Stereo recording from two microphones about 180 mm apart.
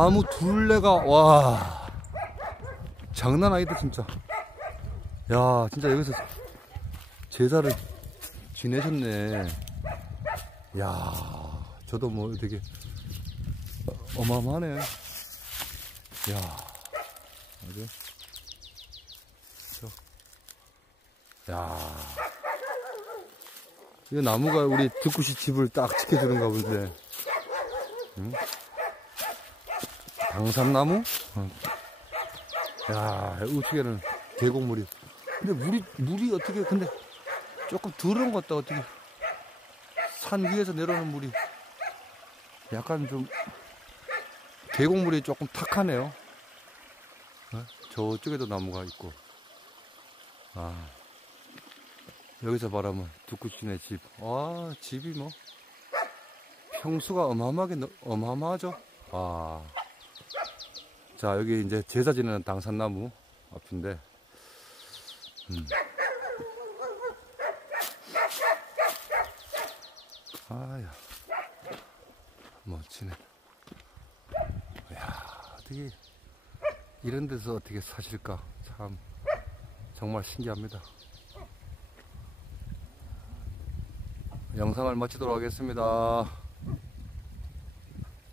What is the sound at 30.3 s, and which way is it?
Speech, 10° right (ahead or behind).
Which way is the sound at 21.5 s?
10° right (ahead or behind).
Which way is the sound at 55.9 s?
20° left (ahead or behind).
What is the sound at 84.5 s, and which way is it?
Speech, 10° right (ahead or behind).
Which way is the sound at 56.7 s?
10° right (ahead or behind).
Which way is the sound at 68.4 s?
55° right (ahead or behind).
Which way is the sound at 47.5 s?
Centre (ahead or behind).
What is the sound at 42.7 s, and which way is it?
Speech, 5° right (ahead or behind).